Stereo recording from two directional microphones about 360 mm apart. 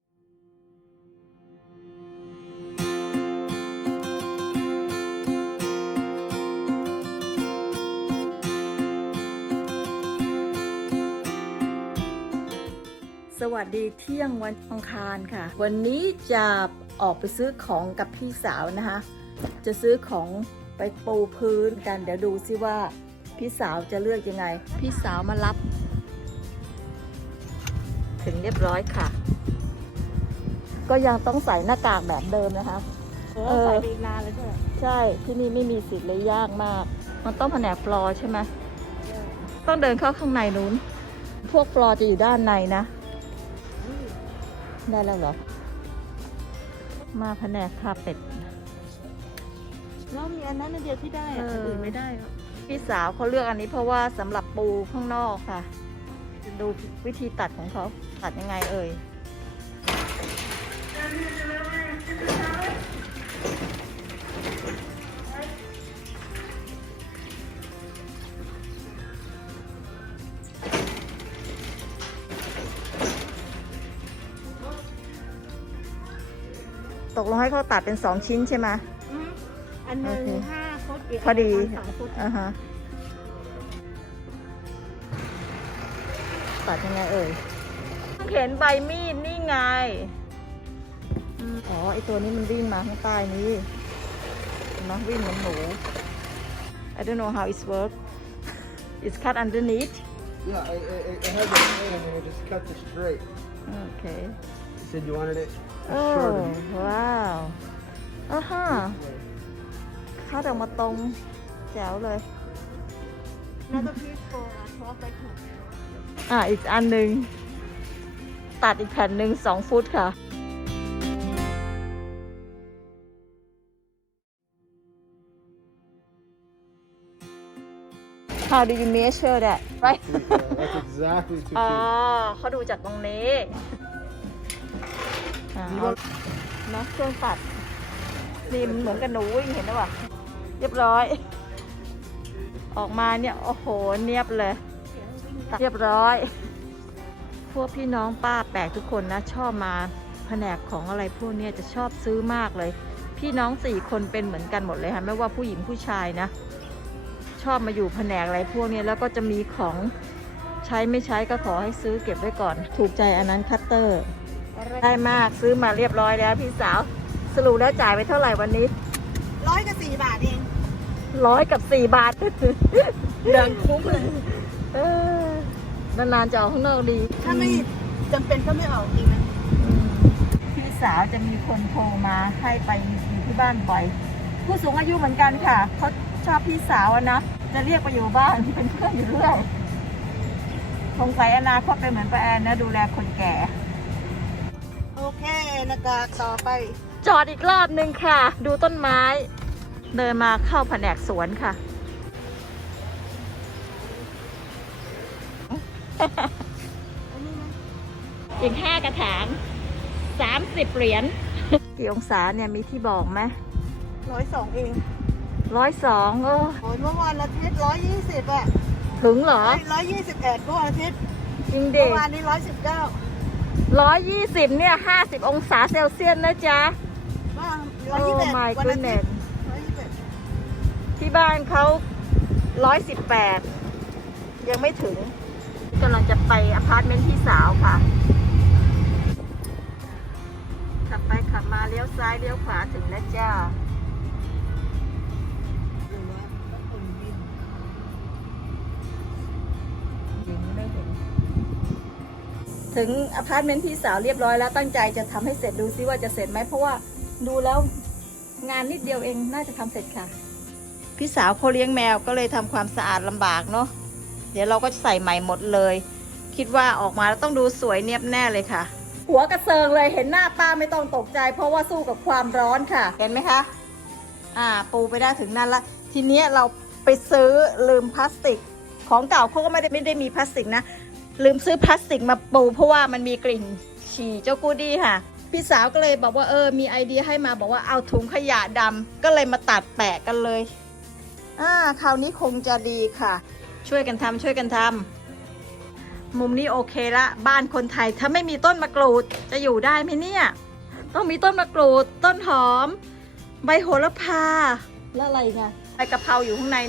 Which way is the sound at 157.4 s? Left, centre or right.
Centre.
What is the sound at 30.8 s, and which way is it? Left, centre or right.
Speech, centre.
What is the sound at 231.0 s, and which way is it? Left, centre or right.
Speech, centre.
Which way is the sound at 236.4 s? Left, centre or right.
Centre.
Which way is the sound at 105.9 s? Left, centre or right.
Centre.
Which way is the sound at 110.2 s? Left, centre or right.
Centre.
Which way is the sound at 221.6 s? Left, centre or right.
Centre.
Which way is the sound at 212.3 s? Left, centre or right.
Centre.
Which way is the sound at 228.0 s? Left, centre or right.
Centre.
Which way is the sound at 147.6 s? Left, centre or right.
Centre.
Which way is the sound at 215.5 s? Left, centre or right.
Centre.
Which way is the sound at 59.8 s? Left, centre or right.
Centre.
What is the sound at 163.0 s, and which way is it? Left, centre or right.
A woman's voice, centre.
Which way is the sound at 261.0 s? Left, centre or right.
Centre.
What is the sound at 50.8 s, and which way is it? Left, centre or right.
Speech, centre.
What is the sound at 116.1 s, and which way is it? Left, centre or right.
Speech, centre.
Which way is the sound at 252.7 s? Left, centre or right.
Centre.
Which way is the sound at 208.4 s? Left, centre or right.
Centre.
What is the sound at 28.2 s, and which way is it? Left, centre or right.
Speech, centre.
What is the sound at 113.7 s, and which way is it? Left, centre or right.
Speech, centre.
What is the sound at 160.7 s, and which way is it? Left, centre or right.
Speech, centre.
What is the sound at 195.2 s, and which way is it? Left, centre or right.
Speech, centre.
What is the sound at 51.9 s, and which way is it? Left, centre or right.
Speech, left.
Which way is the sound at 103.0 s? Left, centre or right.
Centre.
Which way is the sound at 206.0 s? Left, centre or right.
Centre.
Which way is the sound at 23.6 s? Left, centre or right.
Centre.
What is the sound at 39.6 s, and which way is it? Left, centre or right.
Speech, centre.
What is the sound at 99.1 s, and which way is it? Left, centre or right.
Speech, centre.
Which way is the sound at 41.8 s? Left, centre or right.
Centre.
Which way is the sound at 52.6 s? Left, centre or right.
Centre.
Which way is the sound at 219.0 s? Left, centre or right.
Centre.